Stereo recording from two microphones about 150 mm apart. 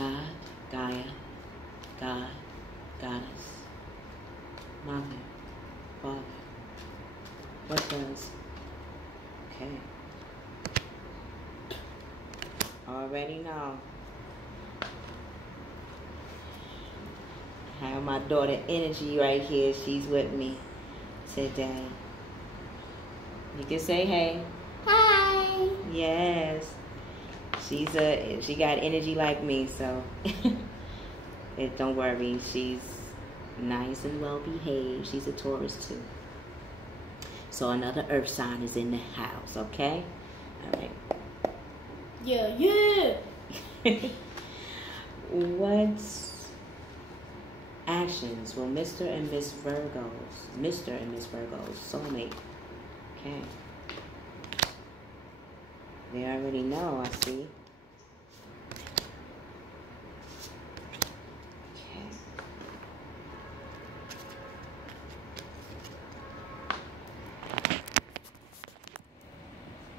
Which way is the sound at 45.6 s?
10° right (ahead or behind).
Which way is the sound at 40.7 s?
20° right (ahead or behind).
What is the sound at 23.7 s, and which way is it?
A woman's voice, centre (ahead or behind).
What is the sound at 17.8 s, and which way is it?
Speech, 10° right (ahead or behind).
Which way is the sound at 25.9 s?
5° right (ahead or behind).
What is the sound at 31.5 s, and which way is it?
Speech, 10° right (ahead or behind).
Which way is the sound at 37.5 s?
15° right (ahead or behind).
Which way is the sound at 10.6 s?
90° right.